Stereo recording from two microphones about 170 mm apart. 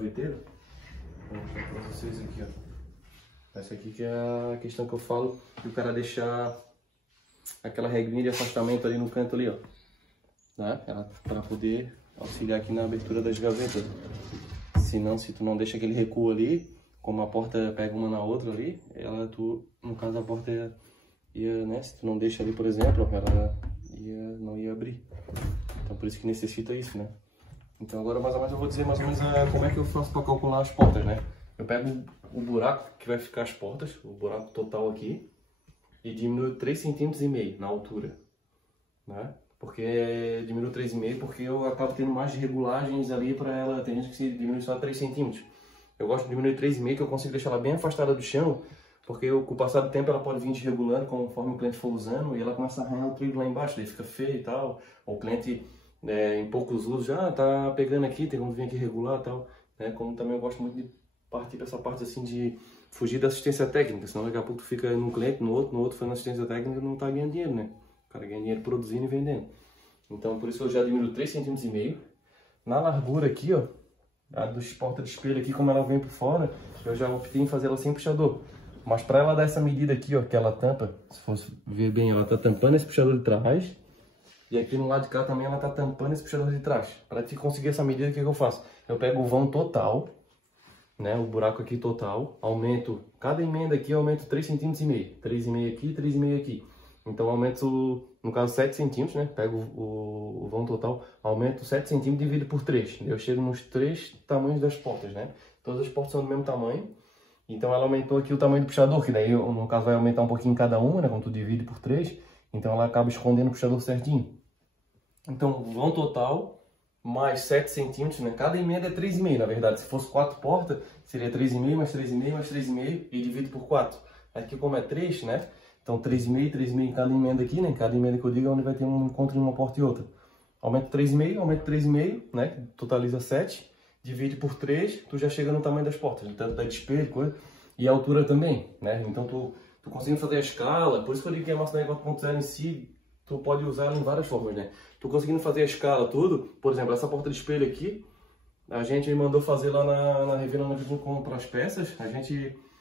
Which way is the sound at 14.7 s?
15° right (ahead or behind).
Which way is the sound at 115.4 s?
Centre (ahead or behind).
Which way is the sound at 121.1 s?
Centre (ahead or behind).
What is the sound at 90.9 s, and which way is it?
Speech, 5° right (ahead or behind).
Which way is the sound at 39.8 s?
Centre (ahead or behind).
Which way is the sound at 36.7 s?
Centre (ahead or behind).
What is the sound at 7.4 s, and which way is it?
Speech, 5° right (ahead or behind).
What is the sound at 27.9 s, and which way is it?
Speech, 15° right (ahead or behind).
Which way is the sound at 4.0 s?
10° right (ahead or behind).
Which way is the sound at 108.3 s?
Centre (ahead or behind).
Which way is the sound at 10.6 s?
25° right (ahead or behind).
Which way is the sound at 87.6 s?
Centre (ahead or behind).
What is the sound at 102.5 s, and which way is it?
Speech, centre (ahead or behind).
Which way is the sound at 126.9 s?
15° right (ahead or behind).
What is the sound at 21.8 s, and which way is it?
Speech, 15° right (ahead or behind).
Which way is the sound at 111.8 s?
15° right (ahead or behind).